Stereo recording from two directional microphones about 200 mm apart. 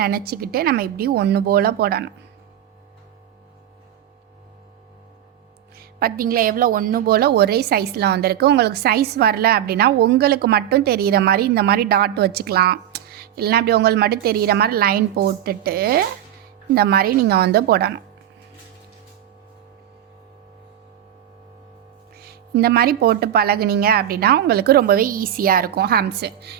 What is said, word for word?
நினச்சிக்கிட்டு நம்ம இப்படி ஒன்று போல் போடணும். பார்த்திங்களா எவ்வளோ ஒன்று போல் ஒரே சைஸில் வந்திருக்கு. உங்களுக்கு சைஸ் வரல அப்படின்னா உங்களுக்கு மட்டும் தெரிகிற மாதிரி இந்த மாதிரி டாட் வச்சுக்கலாம். இல்லைனா அப்படி உங்களுக்கு மட்டும் தெரிகிற மாதிரி லைன் போட்டுட்டு இந்த மாதிரி நீங்கள் வந்து போடணும். இந்த மாதிரி போட்டு பழகுனீங்க அப்படின்னா உங்களுக்கு ரொம்பவே ஈஸியாக இருக்கும் ஹம்ஸு.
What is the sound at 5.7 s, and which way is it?
Speech, 50° right (ahead or behind).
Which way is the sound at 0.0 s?
50° right (ahead or behind).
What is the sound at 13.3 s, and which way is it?
Speech, 50° right (ahead or behind).